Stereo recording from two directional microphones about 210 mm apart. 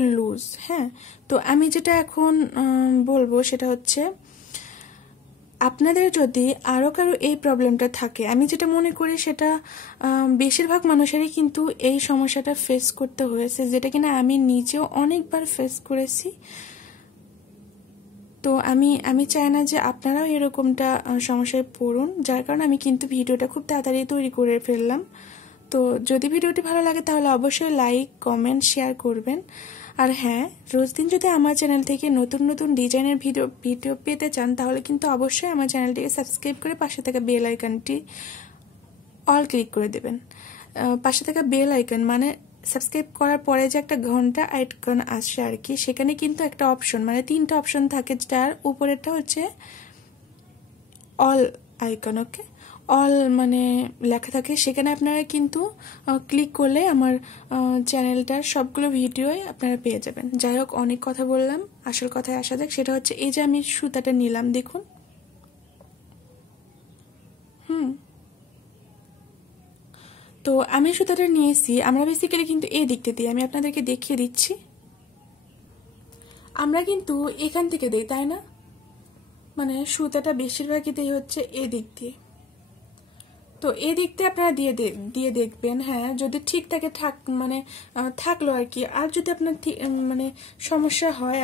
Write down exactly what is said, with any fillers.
Loose. হ্যাঁ, তো আমি যেটা এখন বলবো সেটা হচ্ছে আপনাদের যদি আরও কারো এই প্রবলেমটা থাকে, আমি যেটা মনে করি সেটা বেশিরভাগ মানুষেরই কিন্তু এই সমস্যাটা ফেস করতে হয়েছে, যেটা কিনা আমি নিজেও অনেকবার ফেস করেছি। তো আমি আমি চাই না যে আপনারাও এরকমটা সমস্যায় পড়ুন, যার কারণে আমি কিন্তু ভিডিওটা খুব তাড়াতাড়ি তৈরি করে ফেললাম। তো যদি ভিডিওটি ভালো লাগে তাহলে অবশ্যই লাইক, কমেন্ট, শেয়ার করবেন। আর হ্যাঁ, রোজ দিন যদি আমার চ্যানেল থেকে নতুন নতুন ডিজাইনের ভিডিও ভিডিও পেতে চান তাহলে কিন্তু অবশ্যই আমার চ্যানেলটিকে সাবস্ক্রাইব করে পাশে থাকা বেল আইকনটি অল ক্লিক করে দেবেন। পাশে থাকা বেল আইকন মানে সাবস্ক্রাইব করার পরে যে একটা ঘন্টা আইকন আসে আর কি, সেখানে কিন্তু একটা অপশন মানে তিনটা অপশন থাকে, যার উপরেরটা হচ্ছে অল আইকন। ওকে, অল মানে লেখা থাকে, সেখানে আপনারা কিন্তু ক্লিক করলে আমার চ্যানেলটার সবগুলো ভিডিওই আপনারা পেয়ে যাবেন। যাই হোক, অনেক কথা বললাম, আসল কথায় আসা যাক। সেটা হচ্ছে এই যে আমি সুতাটা নিলাম, দেখুন। হুম তো আমি সুতাটা নিয়েছি, আমরা বেসিক্যালি কিন্তু এই দিকটা দিয়ে আমি আপনাদেরকে দেখিয়ে দিচ্ছি। আমরা কিন্তু এখান থেকে দিই, তাই না? মানে সুতাটা বেশিরভাগই দেই হচ্ছে এই দিক দিয়ে। তো এই দিক দিয়ে আপনারা দিয়ে দিয়ে দেখবেন, হ্যাঁ যদি ঠিক থাকে থাক মানে থাকলো আর কি। আর যদি আপনার মানে সমস্যা হয়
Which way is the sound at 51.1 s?
35° left (ahead or behind).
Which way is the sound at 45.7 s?
40° left (ahead or behind).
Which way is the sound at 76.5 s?
20° left (ahead or behind).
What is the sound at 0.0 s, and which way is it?
Speech, 35° left (ahead or behind).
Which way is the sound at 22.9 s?
35° left (ahead or behind).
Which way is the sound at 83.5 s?
25° left (ahead or behind).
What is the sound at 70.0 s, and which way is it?
A woman's voice, 30° left (ahead or behind).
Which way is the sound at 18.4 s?
40° left (ahead or behind).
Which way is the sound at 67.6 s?
30° left (ahead or behind).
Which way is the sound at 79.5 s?
25° left (ahead or behind).